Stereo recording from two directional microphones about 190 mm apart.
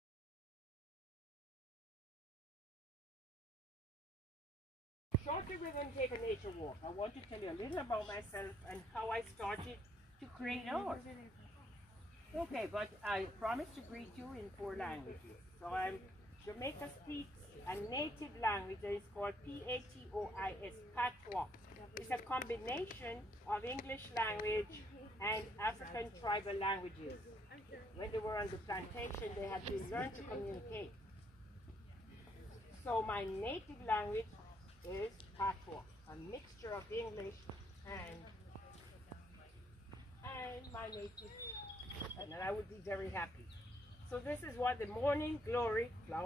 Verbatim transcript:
Shortly, we're going to take a nature walk. I want to tell you a little about myself and how I started to create art. Okay, but I promise to greet you in four languages. So I'm Jamaica speaks a native language that is called P A T O I S, Patois. It's a combination of English language and African tribal languages. When they were on the plantation, they had to learn to communicate. So my native language is Patois, a mixture of English and and my native, and I would be very happy. So this is what the morning glory flower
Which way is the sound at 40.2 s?
15° left (ahead or behind).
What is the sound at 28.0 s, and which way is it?
Speech, 20° left (ahead or behind).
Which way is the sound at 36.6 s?
15° left (ahead or behind).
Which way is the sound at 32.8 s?
10° left (ahead or behind).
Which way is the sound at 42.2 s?
15° left (ahead or behind).